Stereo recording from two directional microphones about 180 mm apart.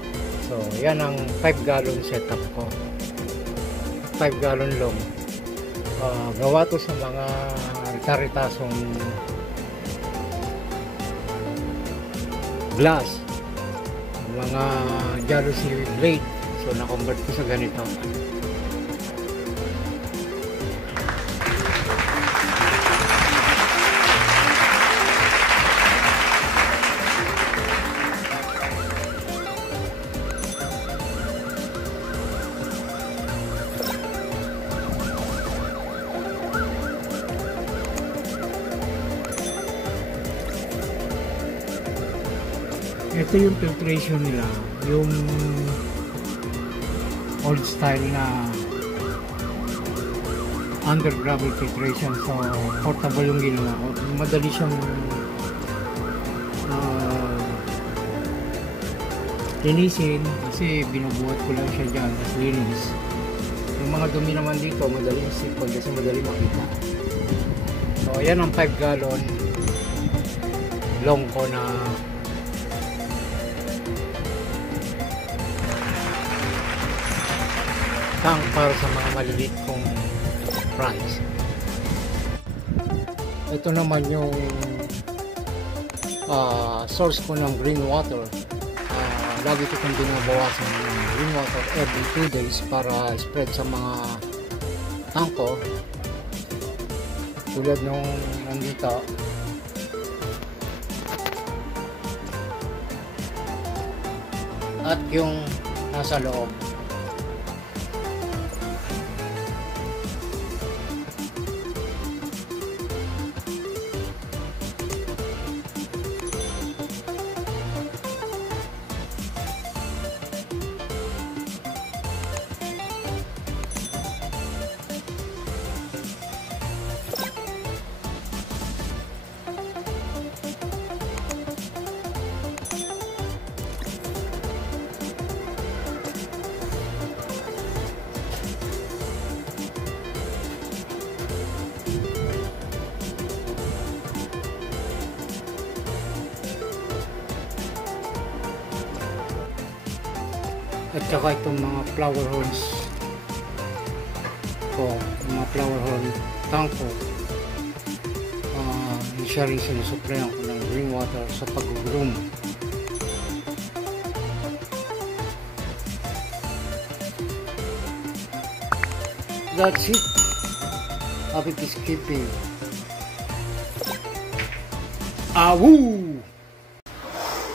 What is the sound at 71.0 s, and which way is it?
Speech, centre (ahead or behind).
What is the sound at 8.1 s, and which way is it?
Speech, centre (ahead or behind).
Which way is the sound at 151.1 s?
5° right (ahead or behind).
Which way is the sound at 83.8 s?
30° right (ahead or behind).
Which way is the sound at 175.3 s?
5° right (ahead or behind).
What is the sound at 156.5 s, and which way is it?
Speech, 5° right (ahead or behind).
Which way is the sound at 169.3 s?
Centre (ahead or behind).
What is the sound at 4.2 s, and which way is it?
Speech, centre (ahead or behind).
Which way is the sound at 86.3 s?
30° right (ahead or behind).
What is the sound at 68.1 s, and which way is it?
Speech, centre (ahead or behind).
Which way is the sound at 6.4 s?
Centre (ahead or behind).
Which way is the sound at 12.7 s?
Centre (ahead or behind).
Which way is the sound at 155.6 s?
Centre (ahead or behind).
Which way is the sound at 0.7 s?
Centre (ahead or behind).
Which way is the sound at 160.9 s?
Centre (ahead or behind).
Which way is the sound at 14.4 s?
Centre (ahead or behind).